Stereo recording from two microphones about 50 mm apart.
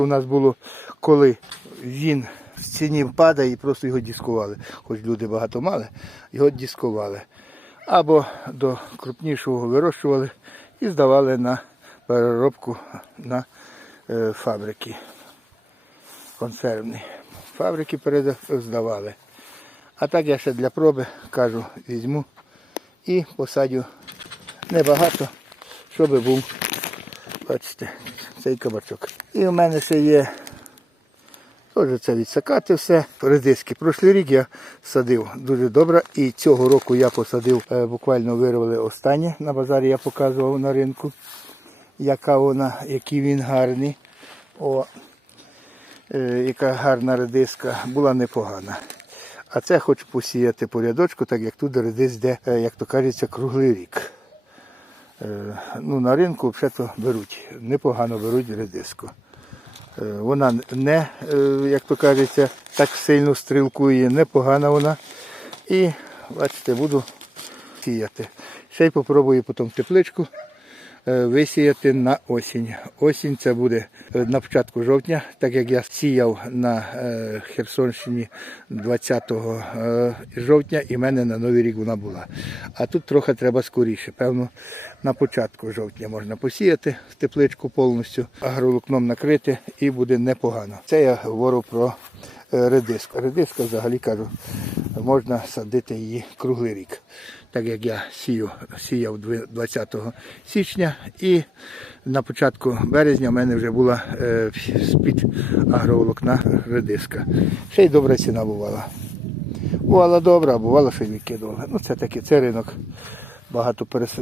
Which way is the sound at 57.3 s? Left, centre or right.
Right.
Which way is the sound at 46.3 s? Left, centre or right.
Right.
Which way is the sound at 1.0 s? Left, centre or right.
Right.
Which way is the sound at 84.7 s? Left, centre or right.
Right.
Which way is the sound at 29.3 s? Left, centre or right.
Right.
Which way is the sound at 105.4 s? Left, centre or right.
Right.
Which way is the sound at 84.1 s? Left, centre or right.
Right.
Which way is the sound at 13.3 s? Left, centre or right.
Right.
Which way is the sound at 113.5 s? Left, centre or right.
Right.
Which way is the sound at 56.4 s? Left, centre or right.
Right.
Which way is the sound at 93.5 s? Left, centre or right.
Left.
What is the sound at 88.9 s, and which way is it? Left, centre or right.
Speech, right.